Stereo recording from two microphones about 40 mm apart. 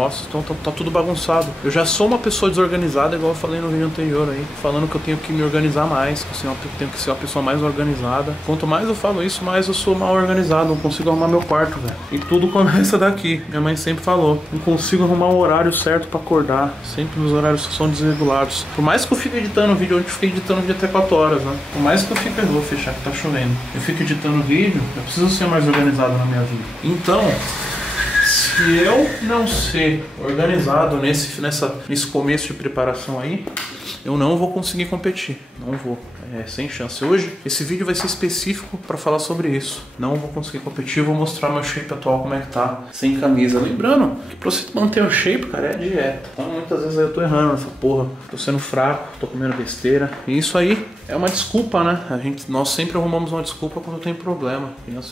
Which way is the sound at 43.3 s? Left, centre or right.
Right.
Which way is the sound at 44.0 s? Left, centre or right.
Centre.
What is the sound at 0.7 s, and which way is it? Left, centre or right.
Speech, centre.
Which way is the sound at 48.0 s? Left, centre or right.
Centre.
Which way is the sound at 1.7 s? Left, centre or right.
Centre.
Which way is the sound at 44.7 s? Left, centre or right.
Right.